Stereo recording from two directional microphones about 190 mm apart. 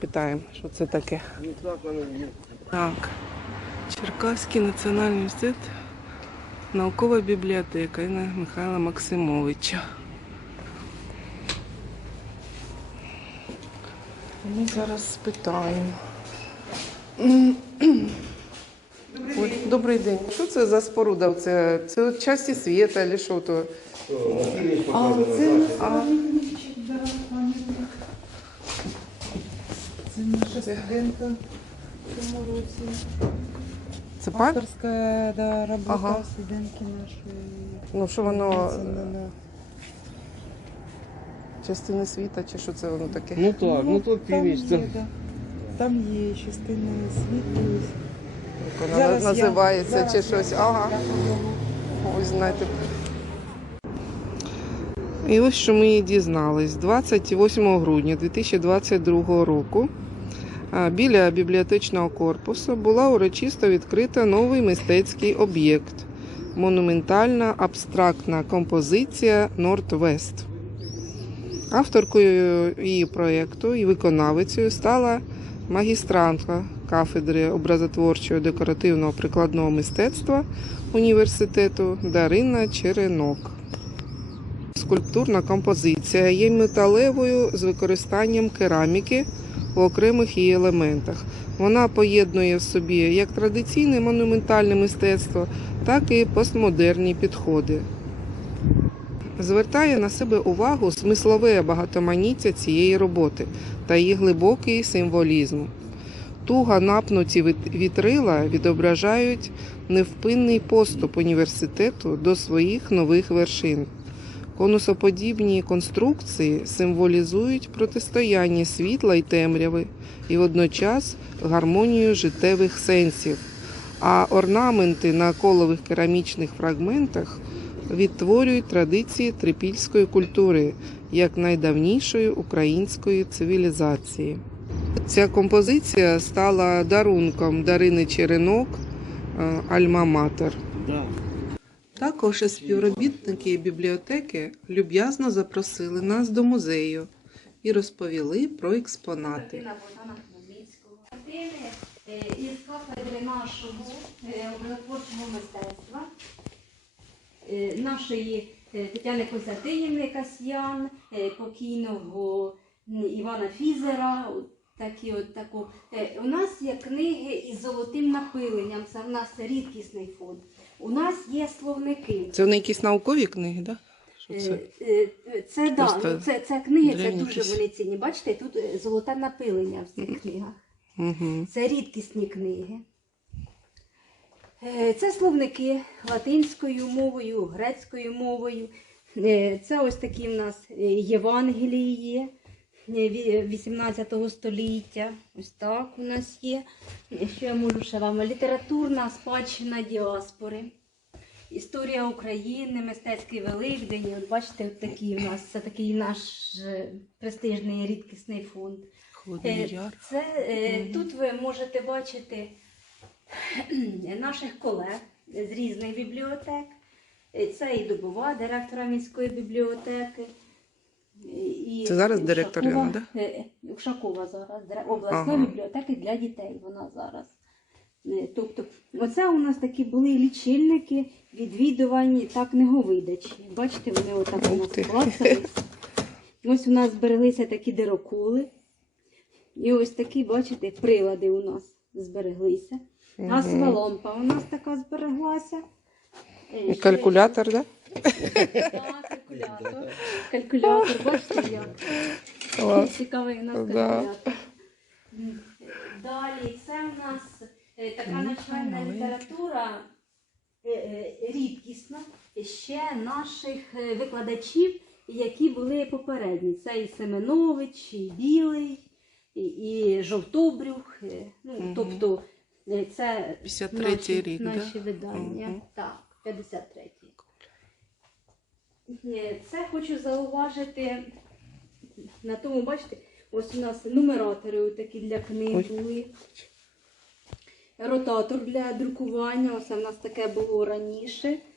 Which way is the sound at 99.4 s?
5° right (ahead or behind).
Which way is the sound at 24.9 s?
20° left (ahead or behind).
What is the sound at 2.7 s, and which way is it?
Speech, 10° right (ahead or behind).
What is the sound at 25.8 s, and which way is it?
Speech, 5° right (ahead or behind).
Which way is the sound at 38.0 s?
10° left (ahead or behind).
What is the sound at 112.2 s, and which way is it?
Speech, centre (ahead or behind).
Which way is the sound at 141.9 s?
Centre (ahead or behind).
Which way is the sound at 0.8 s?
10° right (ahead or behind).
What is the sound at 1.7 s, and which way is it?
Speech, 10° left (ahead or behind).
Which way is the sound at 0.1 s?
Centre (ahead or behind).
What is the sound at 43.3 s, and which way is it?
Speech, 45° right (ahead or behind).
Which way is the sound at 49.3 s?
5° left (ahead or behind).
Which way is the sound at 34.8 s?
35° left (ahead or behind).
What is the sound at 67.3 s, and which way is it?
A woman's voice, centre (ahead or behind).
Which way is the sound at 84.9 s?
5° right (ahead or behind).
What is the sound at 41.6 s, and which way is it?
Speech, 10° left (ahead or behind).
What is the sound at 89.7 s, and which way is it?
Speech, centre (ahead or behind).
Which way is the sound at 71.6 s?
Centre (ahead or behind).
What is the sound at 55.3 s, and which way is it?
Speech, centre (ahead or behind).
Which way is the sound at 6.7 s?
5° right (ahead or behind).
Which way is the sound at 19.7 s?
5° left (ahead or behind).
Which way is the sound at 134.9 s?
Centre (ahead or behind).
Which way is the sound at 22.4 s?
5° left (ahead or behind).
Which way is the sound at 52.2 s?
5° left (ahead or behind).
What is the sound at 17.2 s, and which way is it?
Hoot, centre (ahead or behind).